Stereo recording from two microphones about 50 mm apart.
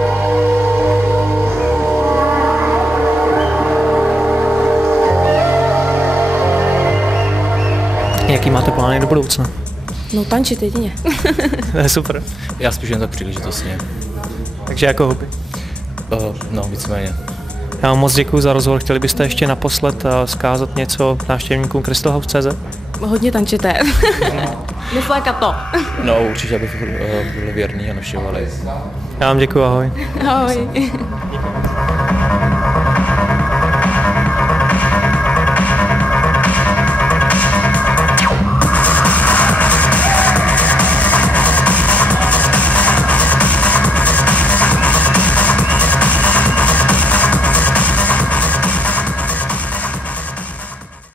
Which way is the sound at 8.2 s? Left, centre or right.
Centre.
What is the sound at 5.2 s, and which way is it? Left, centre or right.
Music, right.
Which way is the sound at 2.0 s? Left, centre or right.
Right.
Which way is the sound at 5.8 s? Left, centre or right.
Right.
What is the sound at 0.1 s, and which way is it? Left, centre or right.
Music, right.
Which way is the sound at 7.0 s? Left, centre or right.
Right.